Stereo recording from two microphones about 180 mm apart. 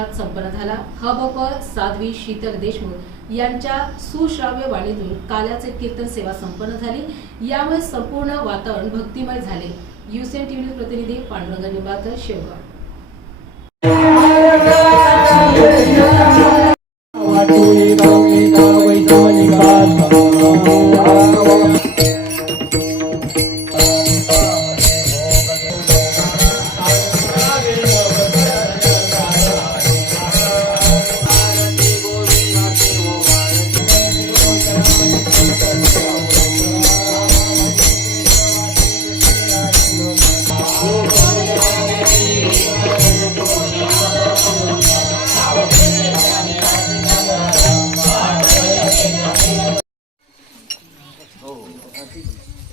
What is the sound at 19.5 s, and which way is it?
Music, 20° right (ahead or behind).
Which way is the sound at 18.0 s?
25° right (ahead or behind).